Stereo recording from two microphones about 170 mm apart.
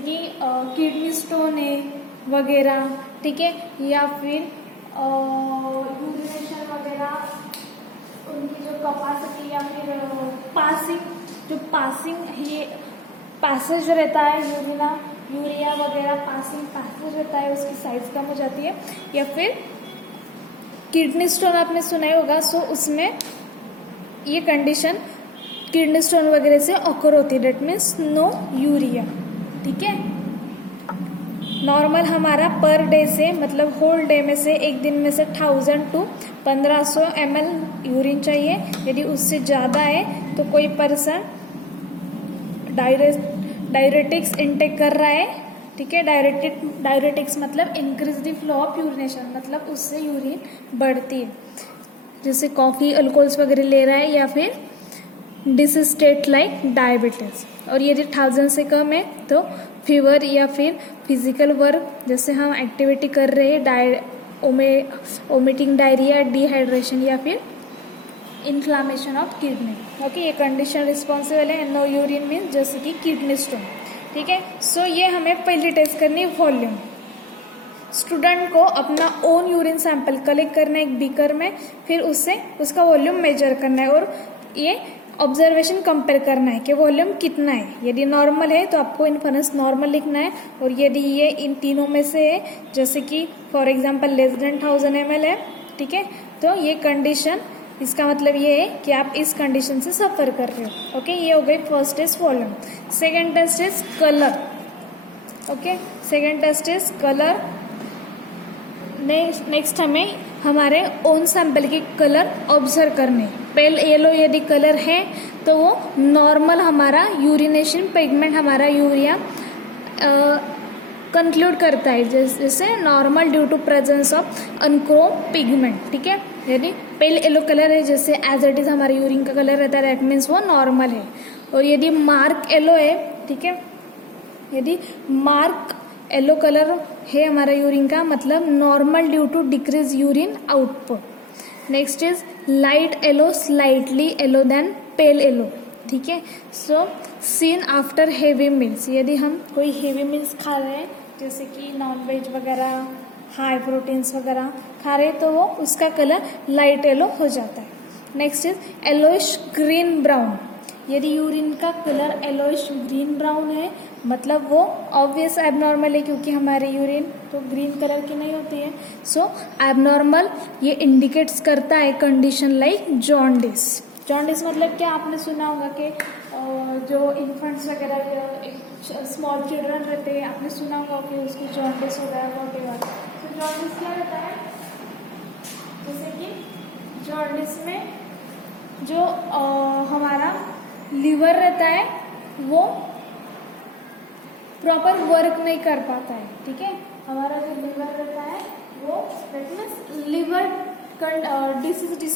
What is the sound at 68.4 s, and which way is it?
A woman's voice, 70° left (ahead or behind).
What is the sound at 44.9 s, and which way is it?
A woman's voice, 50° left (ahead or behind).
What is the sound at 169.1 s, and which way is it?
A woman's voice, 55° left (ahead or behind).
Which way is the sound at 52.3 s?
70° left (ahead or behind).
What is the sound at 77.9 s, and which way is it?
A woman's voice, 55° left (ahead or behind).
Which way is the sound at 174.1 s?
40° left (ahead or behind).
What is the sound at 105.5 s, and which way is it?
A woman's voice, 55° left (ahead or behind).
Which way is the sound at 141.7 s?
65° left (ahead or behind).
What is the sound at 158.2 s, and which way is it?
A woman's voice, 55° left (ahead or behind).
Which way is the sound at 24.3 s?
50° left (ahead or behind).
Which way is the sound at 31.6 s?
50° left (ahead or behind).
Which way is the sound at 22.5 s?
55° left (ahead or behind).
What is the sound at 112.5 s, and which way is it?
A woman's voice, 60° left (ahead or behind).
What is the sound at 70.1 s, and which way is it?
A woman's voice, 50° left (ahead or behind).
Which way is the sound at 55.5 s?
85° left.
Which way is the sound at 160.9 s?
45° left (ahead or behind).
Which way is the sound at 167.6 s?
35° left (ahead or behind).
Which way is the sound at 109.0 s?
40° left (ahead or behind).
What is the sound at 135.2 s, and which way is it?
A woman's voice, 50° left (ahead or behind).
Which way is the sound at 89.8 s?
50° left (ahead or behind).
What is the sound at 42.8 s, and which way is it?
A woman's voice, 50° left (ahead or behind).